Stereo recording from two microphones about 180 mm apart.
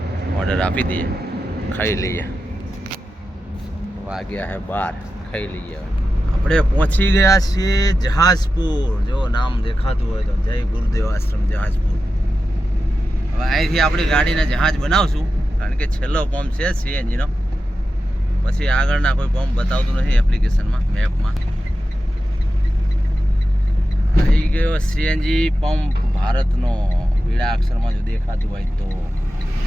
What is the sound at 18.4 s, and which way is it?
Speech, 5° left (ahead or behind).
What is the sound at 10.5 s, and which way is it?
Speech, 15° left (ahead or behind).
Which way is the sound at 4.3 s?
10° left (ahead or behind).